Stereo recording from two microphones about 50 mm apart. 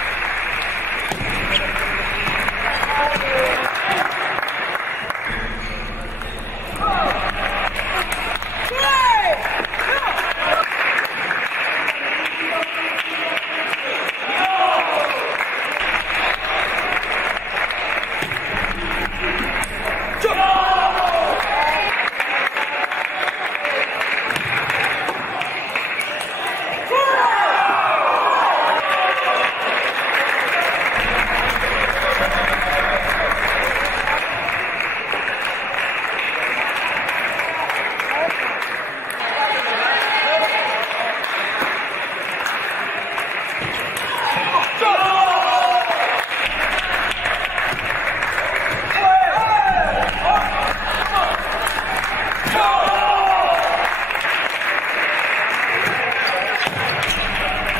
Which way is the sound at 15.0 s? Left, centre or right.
Centre.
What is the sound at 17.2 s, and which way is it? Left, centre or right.
Applause, centre.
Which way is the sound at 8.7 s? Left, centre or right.
Left.